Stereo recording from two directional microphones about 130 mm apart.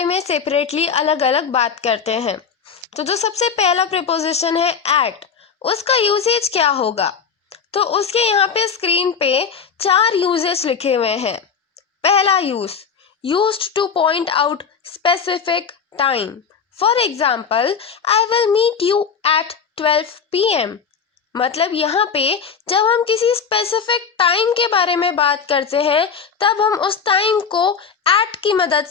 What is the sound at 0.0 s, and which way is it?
A woman's voice, 55° left (ahead or behind).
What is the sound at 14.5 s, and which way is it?
A child's voice, 40° left (ahead or behind).